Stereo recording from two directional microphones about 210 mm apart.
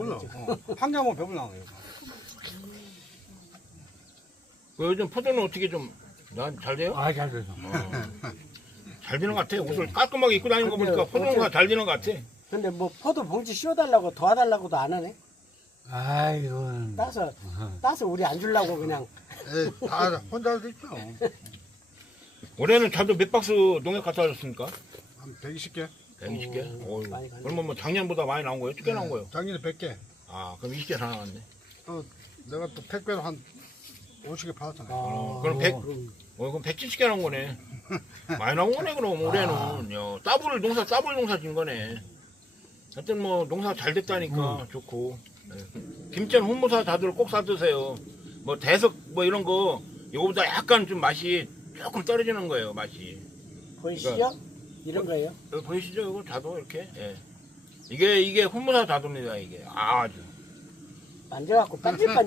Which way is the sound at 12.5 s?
15° left (ahead or behind).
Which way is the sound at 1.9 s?
20° right (ahead or behind).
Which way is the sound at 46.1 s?
5° right (ahead or behind).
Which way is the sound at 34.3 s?
5° left (ahead or behind).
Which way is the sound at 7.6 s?
10° left (ahead or behind).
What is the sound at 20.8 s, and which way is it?
Speech, 15° left (ahead or behind).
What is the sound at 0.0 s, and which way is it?
Speech, 10° left (ahead or behind).